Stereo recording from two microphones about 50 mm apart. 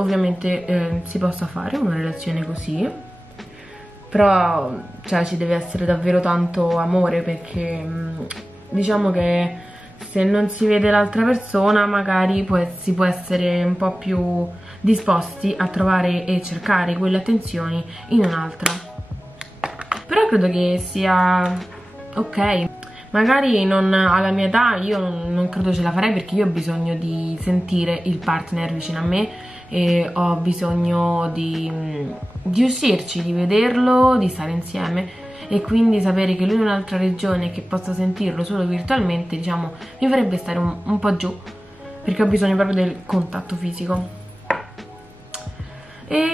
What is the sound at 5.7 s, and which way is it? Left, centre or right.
A woman's voice, right.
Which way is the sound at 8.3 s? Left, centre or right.
Right.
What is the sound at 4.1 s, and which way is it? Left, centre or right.
A woman's voice, centre.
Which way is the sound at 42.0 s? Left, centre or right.
Centre.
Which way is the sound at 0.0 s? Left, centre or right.
Centre.